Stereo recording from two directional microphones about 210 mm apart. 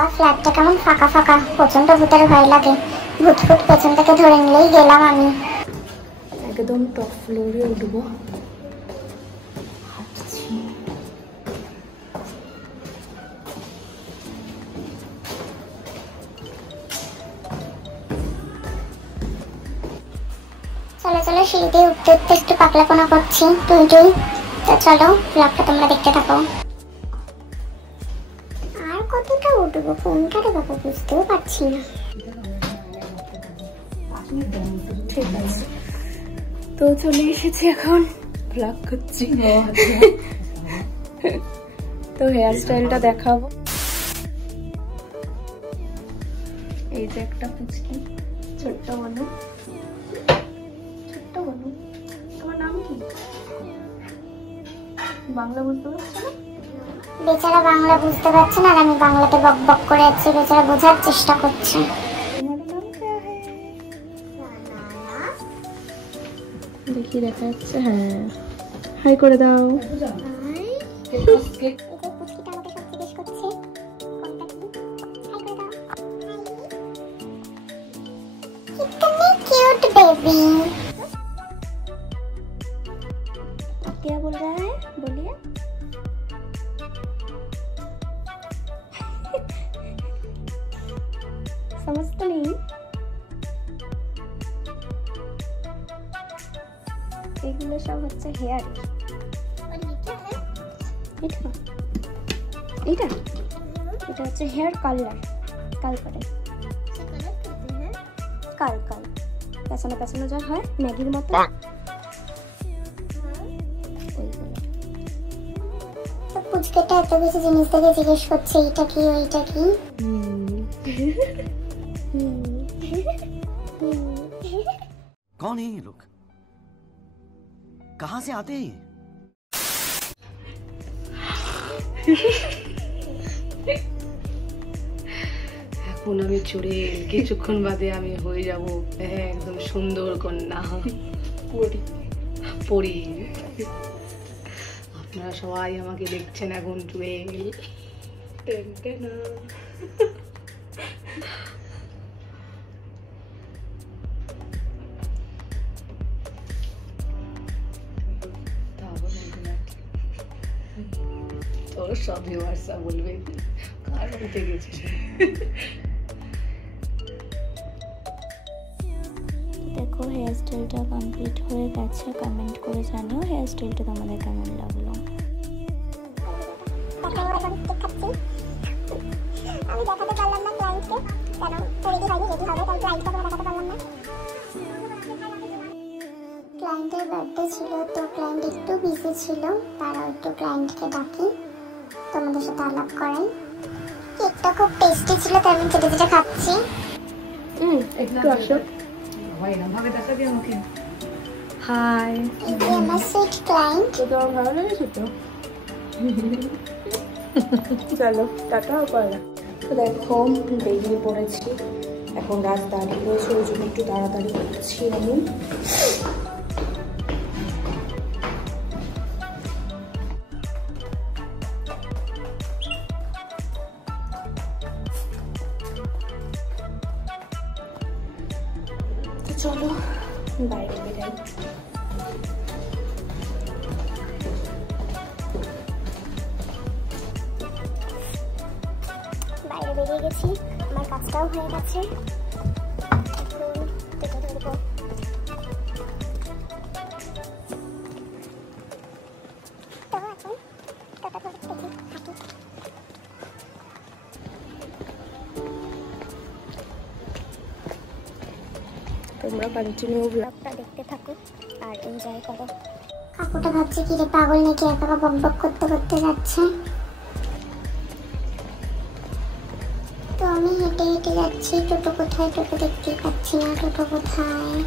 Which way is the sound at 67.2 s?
25° right (ahead or behind).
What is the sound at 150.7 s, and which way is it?
Music, centre (ahead or behind).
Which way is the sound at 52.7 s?
Centre (ahead or behind).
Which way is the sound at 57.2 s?
Centre (ahead or behind).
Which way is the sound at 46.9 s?
Centre (ahead or behind).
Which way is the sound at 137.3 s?
Centre (ahead or behind).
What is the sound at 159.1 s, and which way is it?
Music, 15° left (ahead or behind).